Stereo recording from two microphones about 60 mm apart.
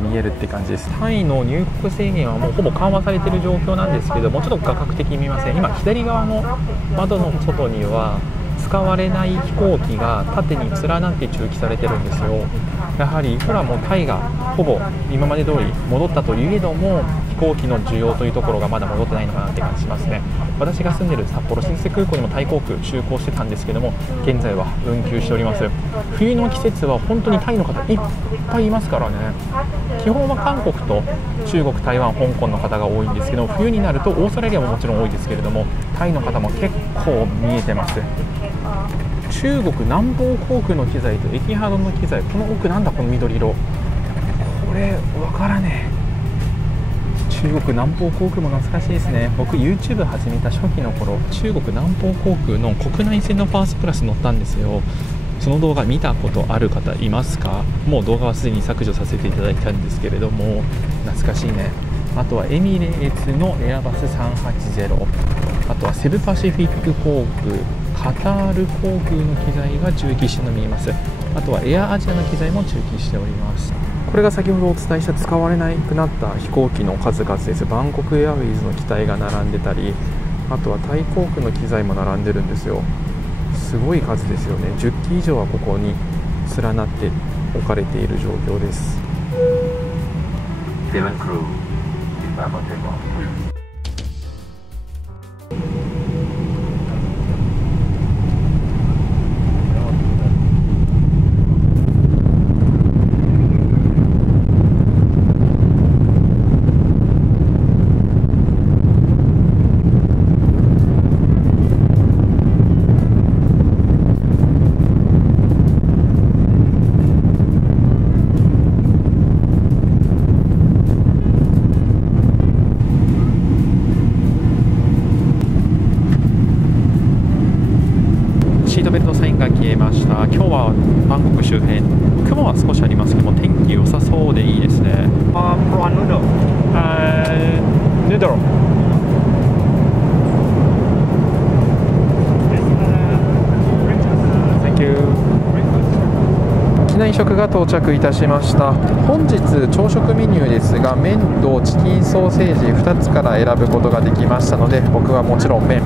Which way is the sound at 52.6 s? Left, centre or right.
Centre.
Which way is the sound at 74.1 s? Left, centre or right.
Centre.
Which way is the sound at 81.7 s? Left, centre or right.
Centre.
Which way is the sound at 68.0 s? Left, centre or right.
Centre.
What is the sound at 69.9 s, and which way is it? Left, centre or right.
Speech, centre.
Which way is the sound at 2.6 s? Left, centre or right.
Centre.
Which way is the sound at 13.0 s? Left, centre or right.
Centre.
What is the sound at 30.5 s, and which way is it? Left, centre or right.
Speech, centre.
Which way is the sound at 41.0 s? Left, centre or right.
Centre.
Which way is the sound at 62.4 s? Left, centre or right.
Centre.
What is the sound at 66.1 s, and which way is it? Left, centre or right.
Speech, centre.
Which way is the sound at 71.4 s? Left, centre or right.
Centre.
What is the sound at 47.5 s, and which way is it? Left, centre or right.
Speech, centre.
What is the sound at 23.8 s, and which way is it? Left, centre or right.
Speech, centre.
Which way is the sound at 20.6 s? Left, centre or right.
Centre.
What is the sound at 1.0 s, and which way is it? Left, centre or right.
Speech, centre.